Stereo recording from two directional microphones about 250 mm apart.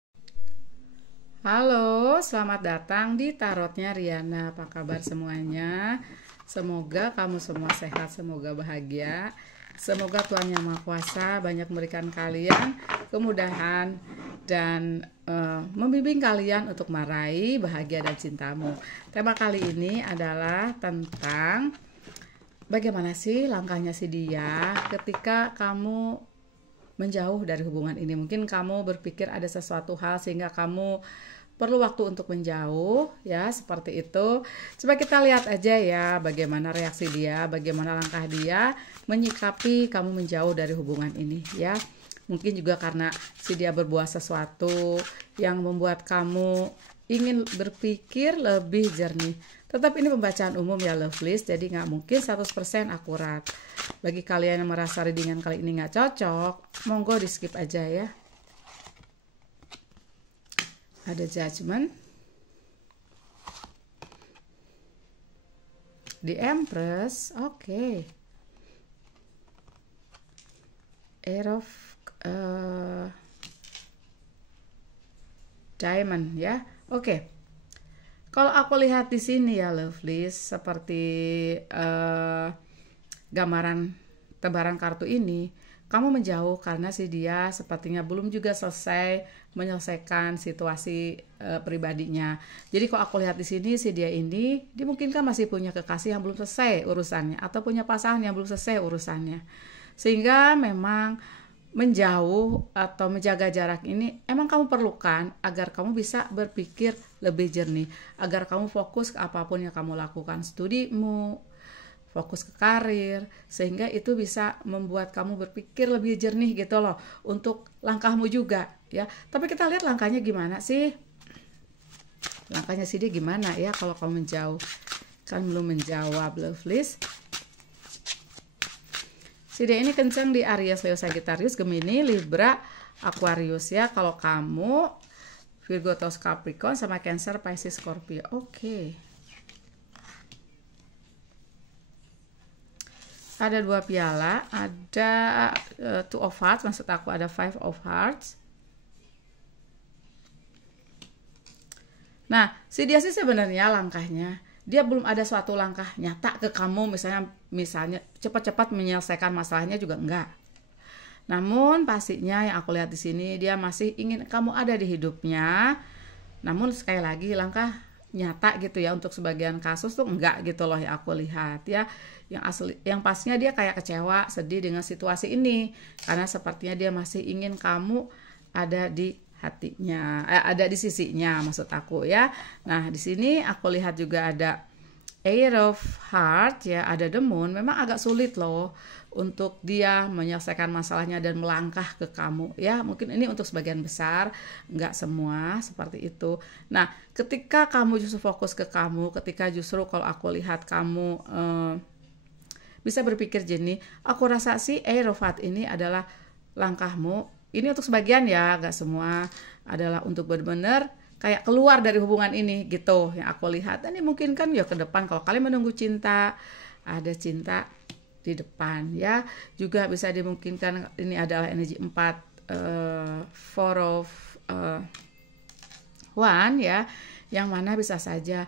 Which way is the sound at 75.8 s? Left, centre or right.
Right.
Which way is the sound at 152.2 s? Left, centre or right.
Right.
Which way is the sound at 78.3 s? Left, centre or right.
Right.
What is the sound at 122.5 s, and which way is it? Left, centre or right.
A woman's voice, right.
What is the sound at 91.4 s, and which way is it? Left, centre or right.
A woman's voice, right.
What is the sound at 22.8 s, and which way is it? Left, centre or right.
Speech, right.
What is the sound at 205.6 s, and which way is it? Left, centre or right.
A woman's voice, right.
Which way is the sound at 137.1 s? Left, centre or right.
Right.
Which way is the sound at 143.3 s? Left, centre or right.
Right.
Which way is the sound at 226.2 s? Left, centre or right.
Right.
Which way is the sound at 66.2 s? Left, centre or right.
Right.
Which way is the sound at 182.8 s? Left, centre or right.
Right.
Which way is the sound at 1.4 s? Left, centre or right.
Right.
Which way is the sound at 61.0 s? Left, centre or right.
Right.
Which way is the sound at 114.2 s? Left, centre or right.
Right.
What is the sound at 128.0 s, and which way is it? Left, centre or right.
Shuffling cards, centre.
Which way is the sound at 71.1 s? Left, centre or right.
Right.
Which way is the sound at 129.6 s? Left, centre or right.
Right.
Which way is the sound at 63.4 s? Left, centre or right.
Centre.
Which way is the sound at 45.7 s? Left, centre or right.
Right.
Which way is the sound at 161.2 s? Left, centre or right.
Right.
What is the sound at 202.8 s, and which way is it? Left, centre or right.
Speech, right.